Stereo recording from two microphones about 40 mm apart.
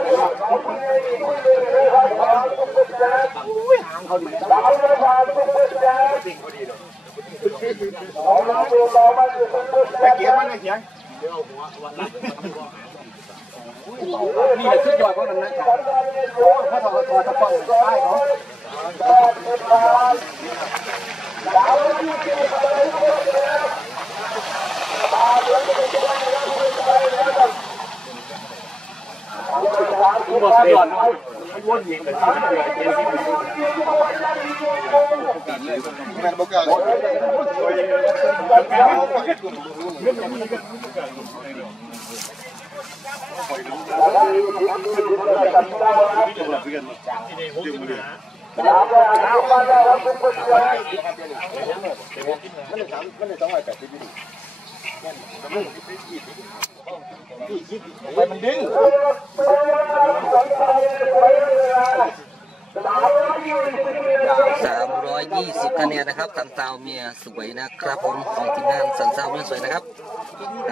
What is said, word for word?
ไปเกี่ยวมันเลยเสียงนี่แหละสุดยอดของมันนะถ้าถอดถอดตะปองใต้เขาผู้บริหารมันวนยิงแต่ที่มันเดือดเย็นที่มันแมนบอกกันไปมันดึงสามร้อยยี่สิบคะแนนนะครับสันเซาเมียสวยนะครับผมของทีมงานสันเซาเมียสวยนะครับ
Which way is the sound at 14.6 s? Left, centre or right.
Left.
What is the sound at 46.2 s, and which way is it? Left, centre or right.
Speech, centre.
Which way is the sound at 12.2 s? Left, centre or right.
Left.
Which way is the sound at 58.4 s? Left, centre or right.
Left.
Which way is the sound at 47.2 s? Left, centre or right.
Left.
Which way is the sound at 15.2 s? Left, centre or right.
Centre.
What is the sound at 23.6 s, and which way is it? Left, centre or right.
Vehicle, centre.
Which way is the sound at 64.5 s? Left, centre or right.
Right.